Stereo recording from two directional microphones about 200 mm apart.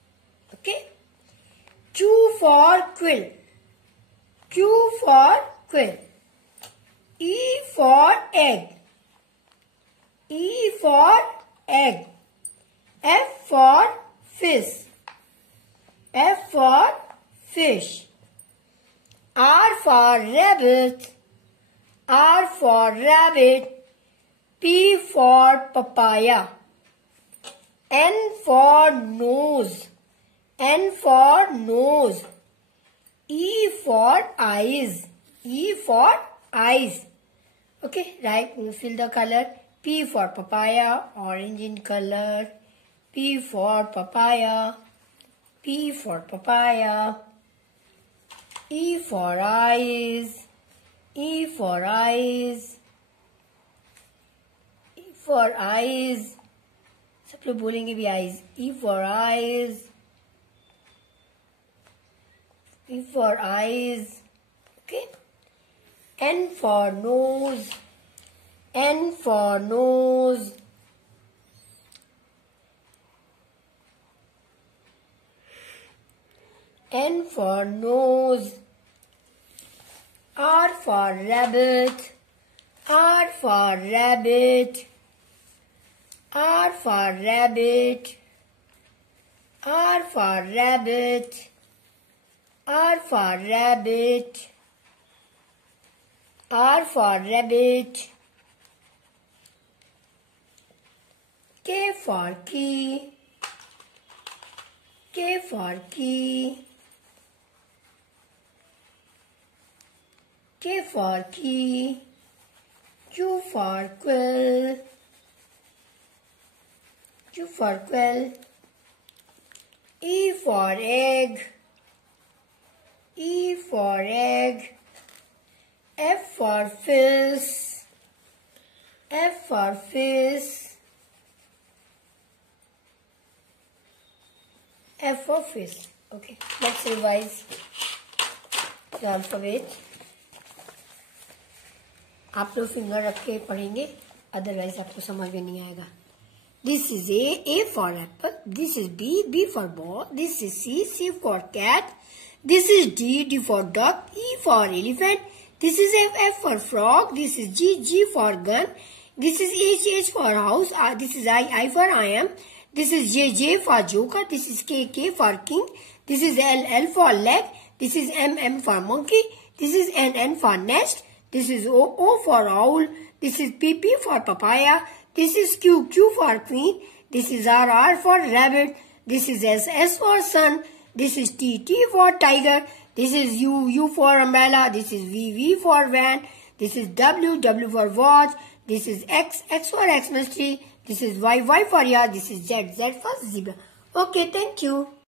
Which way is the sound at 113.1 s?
45° left (ahead or behind).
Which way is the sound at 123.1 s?
40° left (ahead or behind).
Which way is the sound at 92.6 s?
40° left (ahead or behind).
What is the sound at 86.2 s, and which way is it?
Speech, 40° left (ahead or behind).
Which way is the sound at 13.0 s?
40° left (ahead or behind).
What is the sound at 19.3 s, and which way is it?
A woman's voice, 35° left (ahead or behind).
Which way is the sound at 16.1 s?
40° left (ahead or behind).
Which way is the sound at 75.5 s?
35° right (ahead or behind).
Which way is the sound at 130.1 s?
45° left (ahead or behind).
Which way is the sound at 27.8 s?
35° left (ahead or behind).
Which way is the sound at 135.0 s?
40° left (ahead or behind).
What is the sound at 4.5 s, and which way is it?
A woman's voice, 45° left (ahead or behind).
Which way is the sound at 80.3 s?
35° left (ahead or behind).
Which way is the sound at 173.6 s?
40° left (ahead or behind).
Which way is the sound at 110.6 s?
45° left (ahead or behind).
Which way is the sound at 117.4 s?
40° left (ahead or behind).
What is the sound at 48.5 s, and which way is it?
A woman's voice, 35° left (ahead or behind).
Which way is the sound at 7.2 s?
40° left (ahead or behind).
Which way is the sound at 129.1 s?
45° left (ahead or behind).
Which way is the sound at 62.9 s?
30° left (ahead or behind).